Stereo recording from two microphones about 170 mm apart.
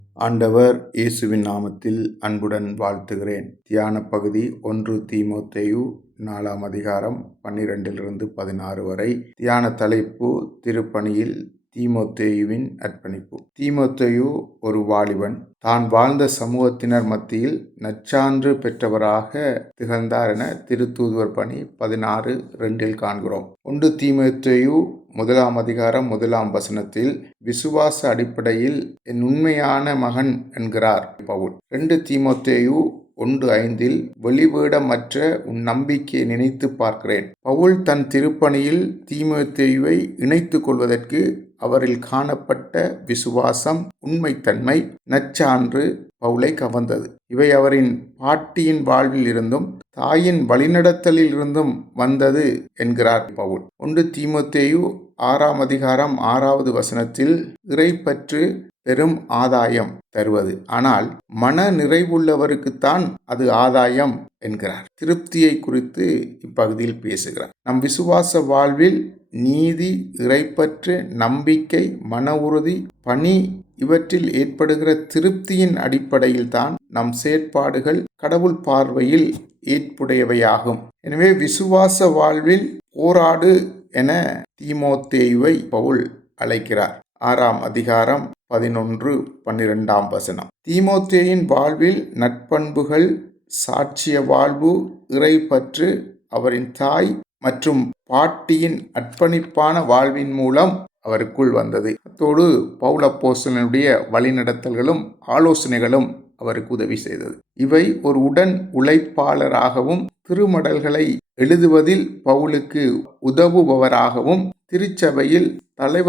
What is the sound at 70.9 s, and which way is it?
Speech, 15° left (ahead or behind).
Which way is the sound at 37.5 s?
10° left (ahead or behind).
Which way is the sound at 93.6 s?
20° left (ahead or behind).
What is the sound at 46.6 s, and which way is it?
Speech, 20° left (ahead or behind).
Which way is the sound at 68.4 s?
15° left (ahead or behind).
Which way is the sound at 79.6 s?
20° left (ahead or behind).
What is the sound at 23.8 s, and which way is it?
A man's voice, 20° left (ahead or behind).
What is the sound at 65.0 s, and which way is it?
Speech, 15° left (ahead or behind).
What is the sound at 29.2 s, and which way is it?
A man's voice, 5° left (ahead or behind).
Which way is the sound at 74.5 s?
25° left (ahead or behind).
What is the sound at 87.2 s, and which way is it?
Speech, 15° left (ahead or behind).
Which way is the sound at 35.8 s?
20° left (ahead or behind).